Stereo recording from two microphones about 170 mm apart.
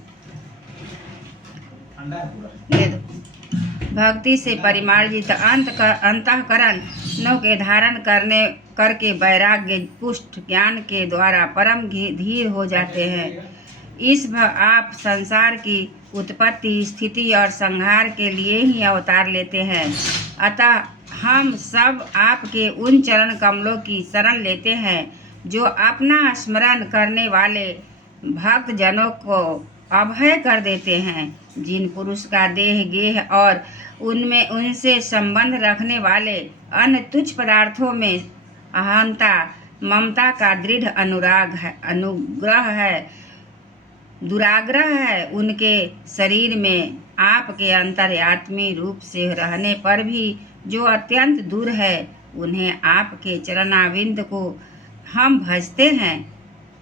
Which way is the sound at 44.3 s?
15° right (ahead or behind).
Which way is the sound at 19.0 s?
15° right (ahead or behind).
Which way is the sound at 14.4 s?
15° right (ahead or behind).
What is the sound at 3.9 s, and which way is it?
Speech, 20° right (ahead or behind).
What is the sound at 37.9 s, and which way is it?
A man's voice, 15° right (ahead or behind).